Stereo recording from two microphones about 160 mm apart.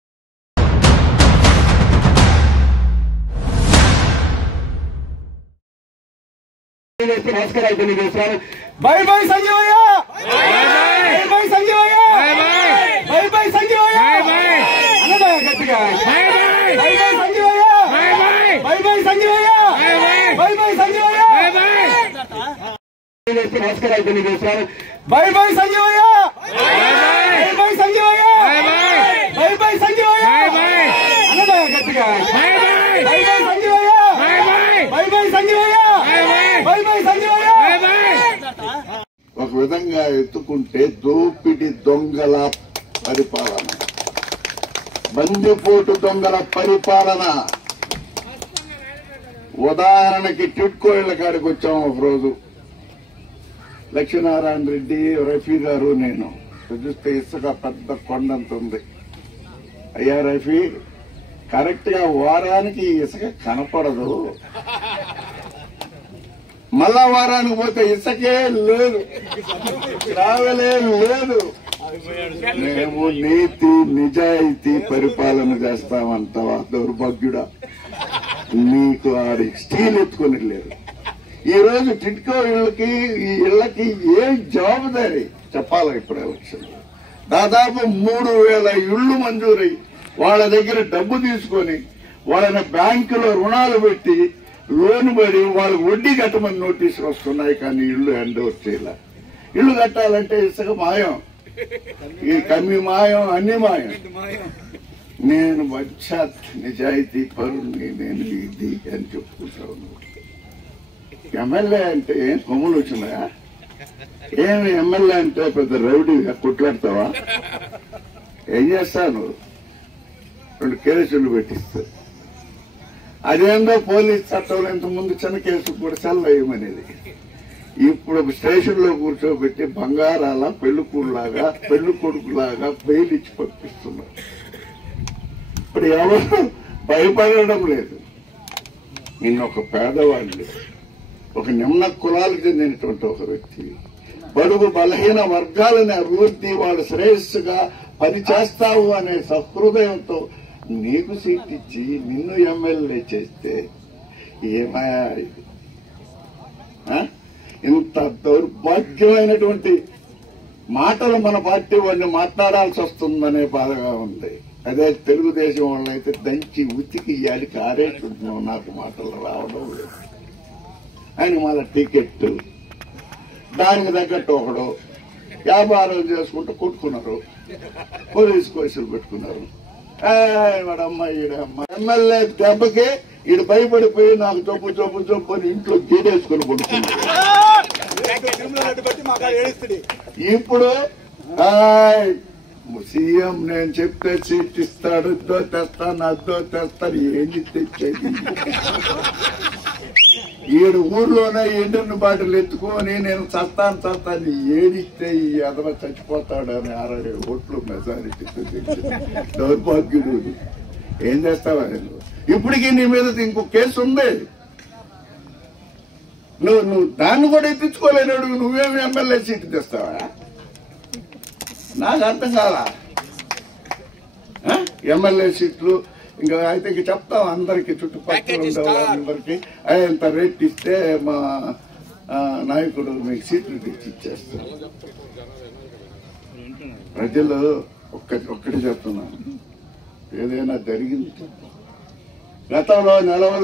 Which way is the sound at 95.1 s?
5° right (ahead or behind).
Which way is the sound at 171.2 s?
35° left (ahead or behind).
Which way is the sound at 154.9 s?
35° left (ahead or behind).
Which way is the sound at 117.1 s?
90° left.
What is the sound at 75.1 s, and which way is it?
Speech, 25° left (ahead or behind).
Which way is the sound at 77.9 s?
45° left (ahead or behind).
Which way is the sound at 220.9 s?
65° left (ahead or behind).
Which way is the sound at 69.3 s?
55° left (ahead or behind).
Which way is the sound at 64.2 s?
50° left (ahead or behind).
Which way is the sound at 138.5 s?
35° left (ahead or behind).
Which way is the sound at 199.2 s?
90° left.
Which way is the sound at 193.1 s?
Centre (ahead or behind).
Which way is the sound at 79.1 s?
30° left (ahead or behind).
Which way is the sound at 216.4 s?
5° left (ahead or behind).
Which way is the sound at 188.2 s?
50° left (ahead or behind).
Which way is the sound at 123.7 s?
Centre (ahead or behind).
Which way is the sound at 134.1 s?
90° left.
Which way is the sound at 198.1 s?
90° left.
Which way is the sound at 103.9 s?
90° left.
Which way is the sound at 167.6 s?
40° left (ahead or behind).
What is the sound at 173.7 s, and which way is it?
Speech, 45° left (ahead or behind).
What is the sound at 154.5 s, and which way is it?
A man's voice, 40° left (ahead or behind).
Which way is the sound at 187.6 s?
45° left (ahead or behind).